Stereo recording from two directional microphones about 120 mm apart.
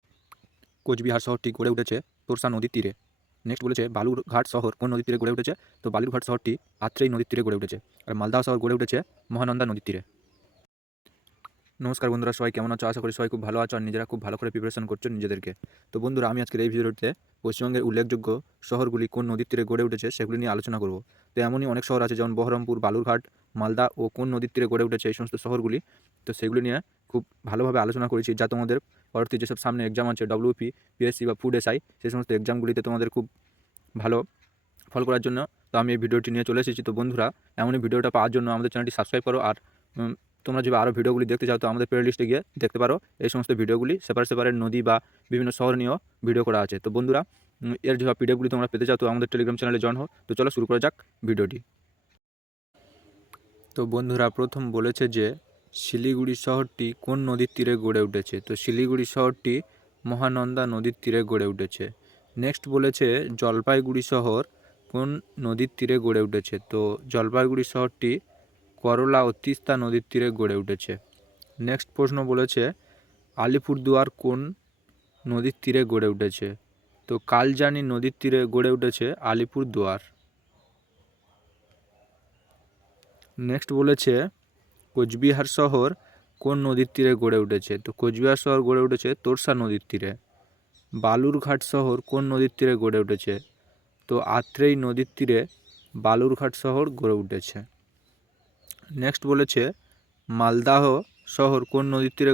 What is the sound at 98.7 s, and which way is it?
Speech, 25° right (ahead or behind).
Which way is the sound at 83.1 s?
20° right (ahead or behind).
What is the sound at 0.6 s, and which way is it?
Speech, 30° right (ahead or behind).